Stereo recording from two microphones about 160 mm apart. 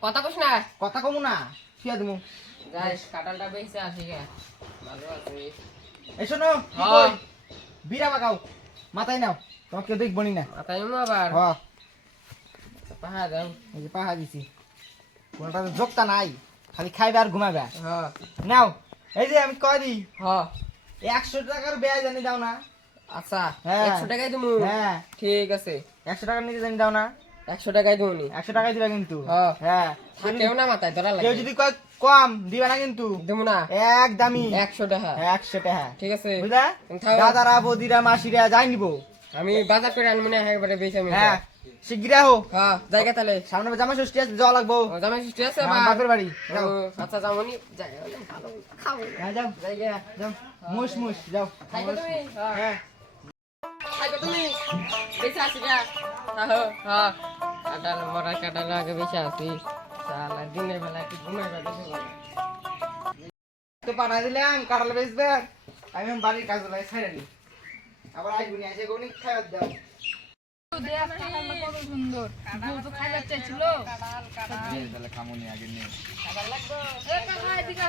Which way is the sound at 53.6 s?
Centre (ahead or behind).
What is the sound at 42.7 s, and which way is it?
Speech, 20° right (ahead or behind).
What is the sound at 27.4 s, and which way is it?
Speech, 30° right (ahead or behind).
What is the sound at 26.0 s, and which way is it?
Speech, 10° left (ahead or behind).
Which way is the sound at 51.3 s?
5° left (ahead or behind).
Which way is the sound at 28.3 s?
10° left (ahead or behind).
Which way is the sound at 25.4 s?
10° right (ahead or behind).